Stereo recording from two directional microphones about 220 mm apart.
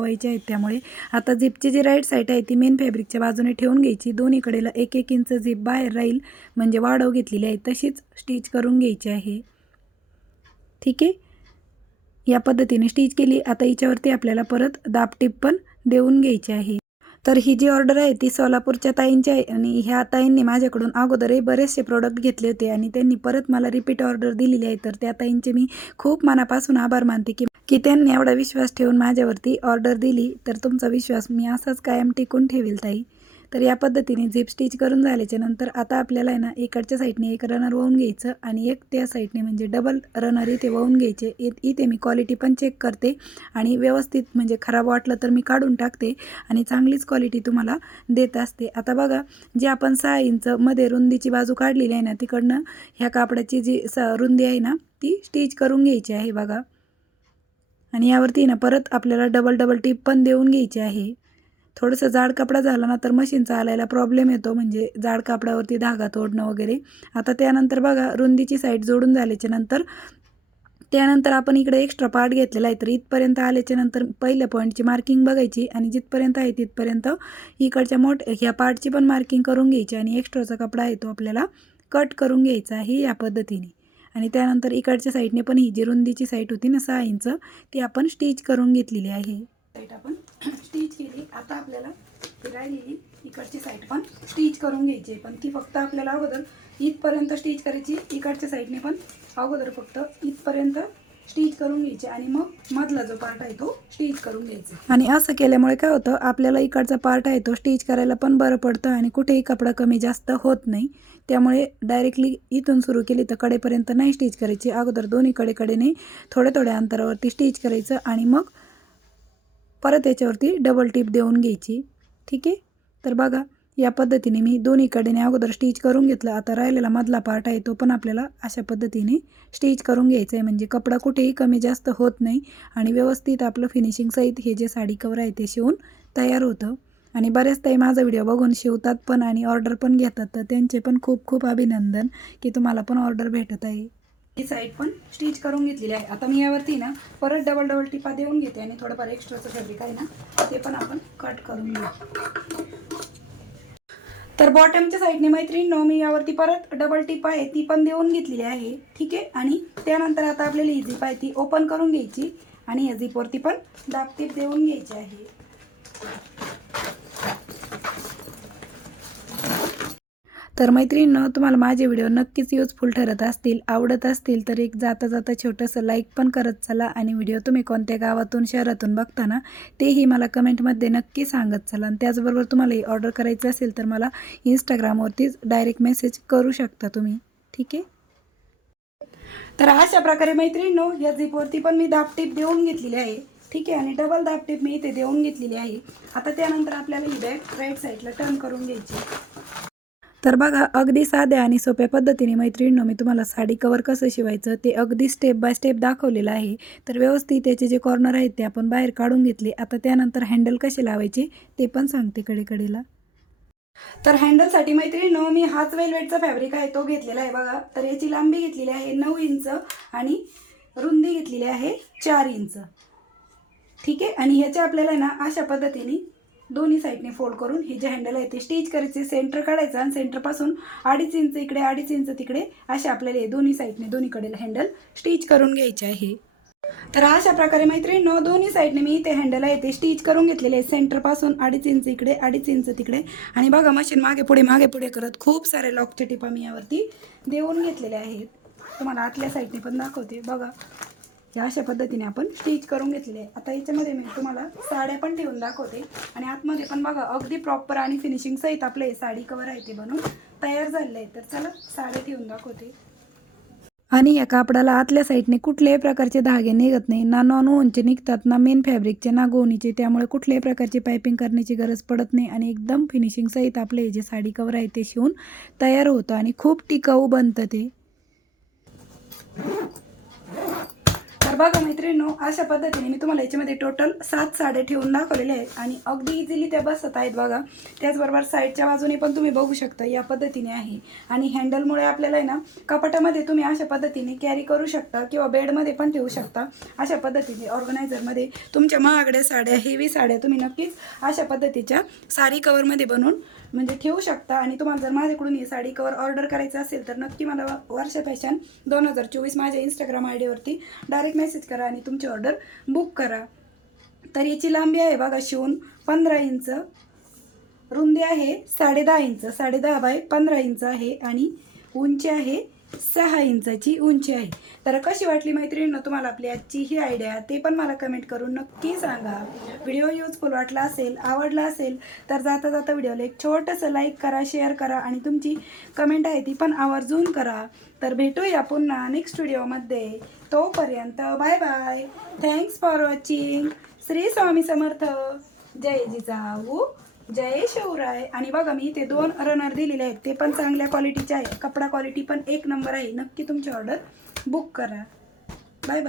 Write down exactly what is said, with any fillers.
व्हायचे आहेत. त्यामुळे आता झिपची जी राईट साईड आहे ती मेन फॅब्रिकच्या बाजूने ठेवून घ्यायची. दोन्हीकडेला एक एक इंच झिप बाहेर राहील म्हणजे वाढव घेतलेली आहे तशीच स्टिच करून घ्यायची आहे. ठीक आहे, या पद्धतीने स्टिच केली. आता हिच्यावरती आपल्याला परत दाबटीप पण देऊन घ्यायची आहे. तर ही जी ऑर्डर आहे ती सोलापूरच्या ताईंची आहे आणि ह्या ताईंनी माझ्याकडून अगोदरही बरेचसे प्रोडक्ट घेतले होते आणि त्यांनी परत मला रिपीट ऑर्डर दिलेली आहे. तर त्या ताईंचे मी खूप मनापासून आभार मानते की की त्यांनी एवढा विश्वास ठेवून माझ्यावरती ऑर्डर दिली. तर तुमचा विश्वास मी असाच कायम टिकून ठेवेल ताई. तर या पद्धतीने झिप स्टिच करून झाल्याच्या नंतर आता आपल्याला आहे ना इकडच्या साईडने एक रनर वाहून घ्यायचं आणि एक त्या साईडने म्हणजे डबल रनर इथे वाहून घ्यायचे. इथे मी क्वालिटी पण चेक करते आणि व्यवस्थित म्हणजे खराब वाटलं तर मी काढून टाकते आणि चांगलीच क्वालिटी तुम्हाला देत असते. आता बघा जे आपण सहा इंच मध्ये रुंदीची बाजू काढलेली आहे ना तिकडनं ह्या कापडाची जी स रुंदी आहे ना ती स्टिच करून घ्यायची आहे बघा. आणि यावरती ना परत आपल्याला डबल डबल टिप पण देऊन घ्यायची आहे. थोडंसं जाड कपडा झाला ना तर मशीन चालायला प्रॉब्लेम येतो म्हणजे जाड कापडावरती धागा तोडणं वगैरे. आता त्यानंतर बघा रुंदीची साईड जोडून झाल्याच्या नंतर त्यानंतर आपण इकडे एक्स्ट्रा पार्ट घेतलेला आहे. तर इथपर्यंत आल्याच्या नंतर पहिल्या पॉईंटची मार्किंग बघायची आणि जिथपर्यंत आहे तिथपर्यंत इकडच्या मोठ ह्या पार्टची पण मार्किंग करून घ्यायची आणि एक्स्ट्राचा कपडा आहे तो आपल्याला कट करून घ्यायचा आहे या पद्धतीने. आणि त्यानंतर इकडच्या साईडने पण ही जी रुंदीची साईड होती ना सहा इंच ती आपण स्टिच करून घेतलेली आहे. साईड आपण स्टिच केली. आता आपल्याला राहिलेली इकडची साईड पण स्टिच करून घ्यायची पण ती फक्त आपल्याला अगोदर इथपर्यंत स्टिच करायची. इकडच्या साईडने पण अगोदर फक्त इथपर्यंत स्टिच करून घ्यायचे आणि मग मधला जो पार्ट आहे तो स्टिच करून घ्यायचा. आणि असं केल्यामुळे काय होतं आपल्याला इकडचा पार्ट आहे तो स्टिच करायला पण बरं पडतं आणि कुठेही कपडा कमी जास्त होत नाही. त्यामुळे डायरेक्टली इथून सुरू केली तर कडेपर्यंत नाही स्टिच करायची. अगोदर दोन्ही कडेकडेने थोड्या थोड्या अंतरावरती स्टिच करायचं आणि मग परत याच्यावरती डबल टिप देऊन घ्यायची. ठीक आहे, तर बघा या पद्धतीने मी दोन्हीकडेने अगोदर स्टिच करून घेतलं. आता राहिलेला मधला पार्ट आहे तो पण आपल्याला अशा पद्धतीने स्टिच करून घ्यायचा आहे म्हणजे कपडा कुठेही कमी जास्त होत नाही आणि व्यवस्थित आपलं फिनिशिंग सहित हे जे साडी कवर आहे ते शिवून तयार होतं. आणि बऱ्याच ताई माझा व्हिडिओ बघून शिवतात पण आणि ऑर्डर पण घेतात. तर त्यांचे पण खूप खूप अभिनंदन की तुम्हाला पण ऑर्डर भेटत आहे. ही साईड पण स्टिच करून घेतलेली आहे. आता मी यावरती ना परत डबल डबल टिपा देऊन घेते आणि थोडंफार एक्स्ट्राचं फॅब्रिक आहे ना ते पण आपण कट करून घेऊ. तर बॉटमच्या साईडने मैत्रिणींनो मी यावरती परत डबल टिप आहे ती पण देऊन घेतलेली आहे. ठीक आहे, आणि त्यानंतर आता आपल्याला ही झिप आहे ती ओपन करून घ्यायची आणि या झिपवरती पण दाबटीप देऊन घ्यायची आहे. तर मैत्रिणींनो तुम्हाला माझे व्हिडिओ नक्कीच यूजफुल ठरत असतील, आवडत असतील तर एक जाता जाता छोटंसं लाईक पण करत चला आणि व्हिडिओ तुम्ही कोणत्या गावातून शहरातून बघताना तेही मला कमेंटमध्ये नक्की सांगत चला. आणि त्याचबरोबर तुम्हाला ही ऑर्डर करायचं असेल तर मला इंस्टाग्रामवरतीच डायरेक्ट मेसेज करू शकता तुम्ही. ठीक आहे, तर अशा प्रकारे मैत्रिणींनो या झिपवरती पण मी दाब टीप देऊन घेतलेली आहे, ठीक आहे. आणि डबल दाब टीप मी इथे देऊन घेतलेली आहे. आता त्यानंतर आपल्याला ही बॅग राईट साईडला टर्न करून घ्यायची. तर बघा अगदी साध्या आणि सोप्या पद्धतीने मैत्रिणींनो मी तुम्हाला साडी कवर कसं शिवायचं ते अगदी स्टेप बाय स्टेप दाखवलेलं आहे. तर व्यवस्थित त्याचे जे कॉर्नर आहेत ते आपण बाहेर काढून घेतले. आता त्यानंतर हँडल कसे लावायचे ते पण सांगते कडेकडेला. तर हँडलसाठी मैत्रिणींनो मी हाच वेलवेटचा फॅब्रिक आहे तो घेतलेला आहे बघा. तर याची लांबी घेतलेली आहे नऊ इंच आणि रुंदी घेतलेली आहे चार इंच, ठीक आहे. आणि ह्याच्या आपल्याला ना अशा पद्धतीने दोन्ही साईडने फोल्ड करून हे जे हँडल आहे ते स्टिच करायचे. सेंटर काढायचं आणि सेंटरपासून अडीच इंच इकडे अडीच इंच तिकडे असे आपल्याला दोन्ही साईडने दोन्हीकडे हँडल स्टिच करून घ्यायचे आहे. तर अशा प्रकारे मैत्रिणींनो दोन्ही साईडने मी इथे हँडल आहे ते स्टिच करून घेतलेले आहे. सेंटरपासून अडीच इंच इकडे अडीच इंच तिकडे. आणि बघा मशीन मागे पुढे मागे पुढे करत खूप सारे लॉकच्या टिपा मी यावरती देऊन घेतलेल्या आहेत. तुम्हाला आतल्या साईडने पण दाखवते बघा. या अशा पद्धतीने आपण स्टिच करून घेतलेले आहे. आता याच्यामध्ये मी तुम्हाला साड्या पण ठेवून दाखवते आणि आतमध्ये पण बघा अगदी प्रॉपर आणि फिनिशिंग सहित आपले साडी कवर आहे ते बनवून तयार झालेलं आहे. तर चला साड्या ठेवून दाखवते. आणि या कापडाला आतल्या साईडने कुठल्याही प्रकारचे धागे निघत नाही, ना नॉन वोनचे निघतात, ना मेन फॅब्रिकचे, ना गोणीचे. त्यामुळे कुठल्याही प्रकारची पायपिंग करण्याची गरज पडत नाही आणि एकदम फिनिशिंग सहित आपले जे साडी कवर आहे ते शिवून तयार होतं आणि खूप टिकाऊ बनतं ते. तर बघा मैत्रिणींनो अशा पद्धतीने मी तुम्हाला याच्यामध्ये टोटल सात साड्या ठेवून दाखवलेल्या आहेत आणि अगदी इझिली त्या बसत आहेत बघा. त्याचबरोबर साईडच्या बाजूने पण तुम्ही बघू शकता या पद्धतीने आहे. आणि हँडलमुळे आपल्याला आहे ना कपाटामध्ये तुम्ही अशा पद्धतीने कॅरी करू शकता किंवा बेडमध्ये पण ठेवू शकता. अशा पद्धतीने ऑर्गनायझरमध्ये तुमच्या महागड्या साड्या हेवी साड्या तुम्ही नक्कीच अशा पद्धतीच्या साडी कवरमध्ये बनवून म्हणजे ठेवू शकता. आणि तुम्हाला जर माझ्याकडून ही साडी कवर ऑर्डर करायचं असेल तर नक्की मला वर्षा फॅशन दोन हजार चोवीस माझ्या इंस्टाग्राम आय डीवरती डायरेक्ट मेसेज करा आणि तुमची ऑर्डर बुक करा. तर याची लांबी आहे बघा शिवून पंधरा इंच, रुंदी आहे साडे दहा इंच, साडे दहा बाय पंधरा इंच आहे आणि उंची आहे सहा इंचाची उंची आहे. तर कशी वाटली मैत्रिणींनो तुम्हाला आपली आजची ही आयडिया ते पण मला कमेंट करून नक्की सांगा. व्हिडिओ युजफुल वाटला असेल आवडला असेल तर जाता जाता व्हिडिओला एक छोटंसं लाईक करा, शेअर करा आणि तुमची कमेंट आहे ती पण आवर्जून करा. तर भेटूया पुन्हा नेक्स्ट व्हिडिओमध्ये. तोपर्यंत bye bye. Thanks for watching. Shri Swami Samarth. जय जिजाऊ जय शिवराय. आणि बघा मी इथे दोन रनर दिलेले आहेत ते पण चांगल्या क्वालिटीचे आहे. कपडा क्वालिटी पण एक नंबर आहे. नक्की तुमची ऑर्डर बुक करा. Bye bye.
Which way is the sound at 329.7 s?
Centre (ahead or behind).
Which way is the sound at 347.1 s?
10° left (ahead or behind).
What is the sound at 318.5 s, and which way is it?
Speech, 20° right (ahead or behind).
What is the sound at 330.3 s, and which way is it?
Speech, 10° right (ahead or behind).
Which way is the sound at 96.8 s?
15° right (ahead or behind).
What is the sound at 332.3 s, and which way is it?
Speech, 10° right (ahead or behind).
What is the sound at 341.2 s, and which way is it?
Speech, 20° right (ahead or behind).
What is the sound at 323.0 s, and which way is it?
A woman's voice, 30° right (ahead or behind).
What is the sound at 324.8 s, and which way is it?
Speech, 5° right (ahead or behind).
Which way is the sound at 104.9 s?
15° right (ahead or behind).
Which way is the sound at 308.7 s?
30° right (ahead or behind).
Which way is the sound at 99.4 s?
15° right (ahead or behind).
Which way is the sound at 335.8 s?
10° right (ahead or behind).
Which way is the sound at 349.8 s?
10° right (ahead or behind).